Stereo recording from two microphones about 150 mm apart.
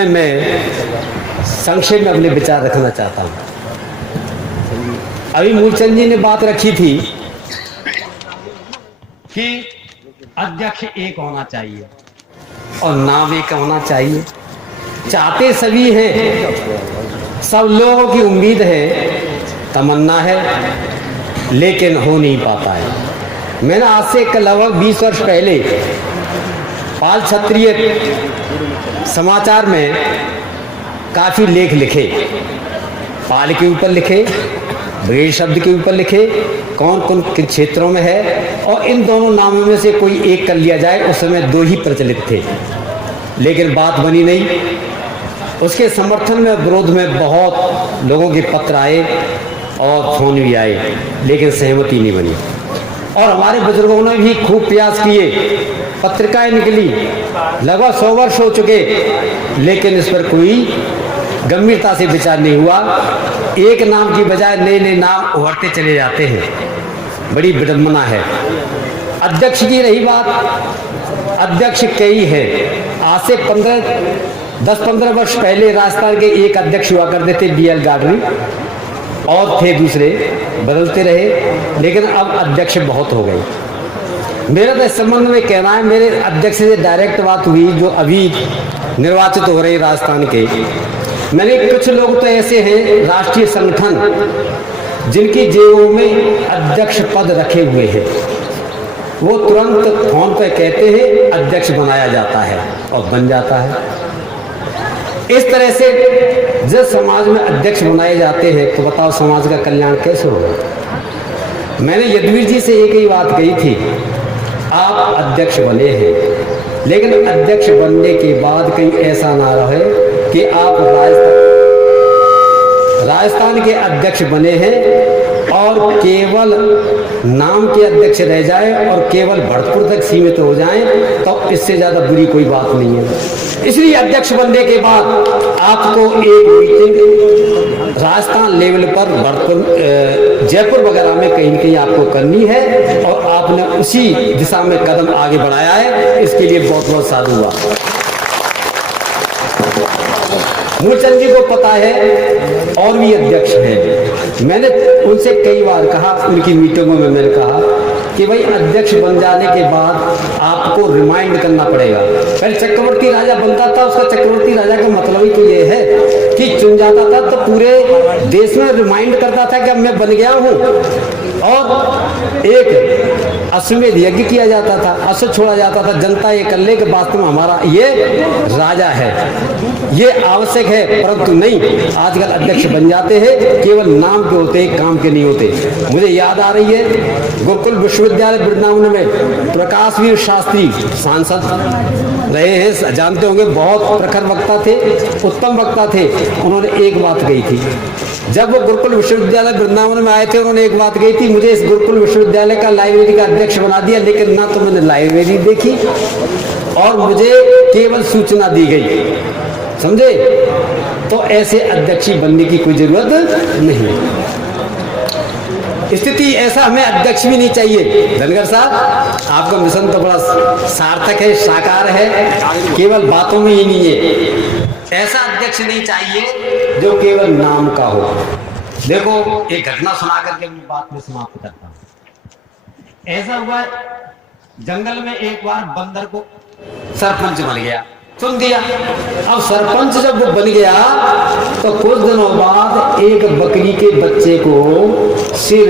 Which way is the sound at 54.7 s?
90° right.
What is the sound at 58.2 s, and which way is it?
A man's voice, 75° right (ahead or behind).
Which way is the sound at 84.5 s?
75° right (ahead or behind).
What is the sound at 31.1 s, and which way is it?
Speech, 90° right.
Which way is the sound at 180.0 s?
80° right.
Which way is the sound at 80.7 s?
80° right.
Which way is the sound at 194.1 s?
70° right (ahead or behind).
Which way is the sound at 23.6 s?
90° right.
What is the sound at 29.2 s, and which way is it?
Speech, 90° right.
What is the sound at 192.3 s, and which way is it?
A man's voice, 90° right.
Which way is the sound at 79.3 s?
70° right (ahead or behind).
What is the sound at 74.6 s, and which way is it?
A man's voice, 80° right.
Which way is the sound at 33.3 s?
90° right.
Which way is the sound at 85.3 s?
90° right.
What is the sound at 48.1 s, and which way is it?
A man's voice, 90° right.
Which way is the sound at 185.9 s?
70° right (ahead or behind).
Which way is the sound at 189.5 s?
65° right (ahead or behind).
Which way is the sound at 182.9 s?
75° right (ahead or behind).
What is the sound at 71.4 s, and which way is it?
A woman's voice, 90° right.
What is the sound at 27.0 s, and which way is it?
Speech, 90° right.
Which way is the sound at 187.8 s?
80° right.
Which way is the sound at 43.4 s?
90° right.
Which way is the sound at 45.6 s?
90° right.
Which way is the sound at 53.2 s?
90° right.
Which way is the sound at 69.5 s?
90° right.